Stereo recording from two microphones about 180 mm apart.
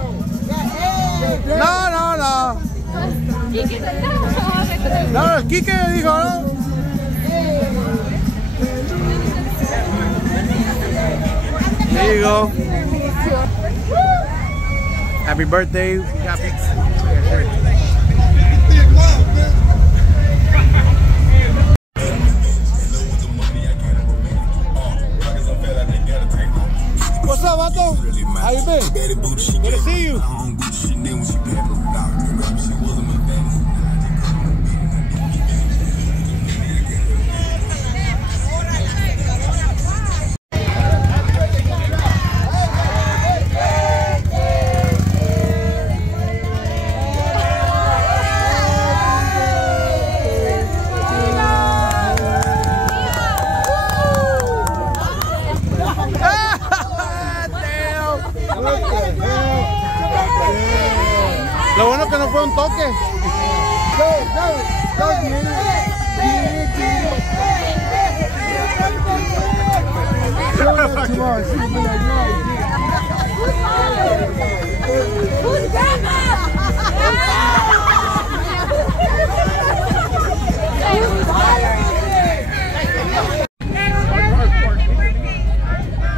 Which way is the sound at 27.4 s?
35° right (ahead or behind).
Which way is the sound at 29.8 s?
40° right (ahead or behind).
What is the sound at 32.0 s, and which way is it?
Music, 20° left (ahead or behind).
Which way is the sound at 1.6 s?
Centre (ahead or behind).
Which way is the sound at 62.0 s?
35° right (ahead or behind).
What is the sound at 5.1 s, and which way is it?
Speech, centre (ahead or behind).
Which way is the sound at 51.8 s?
30° left (ahead or behind).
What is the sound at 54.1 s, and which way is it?
Run, 25° left (ahead or behind).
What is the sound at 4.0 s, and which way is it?
Music, 15° left (ahead or behind).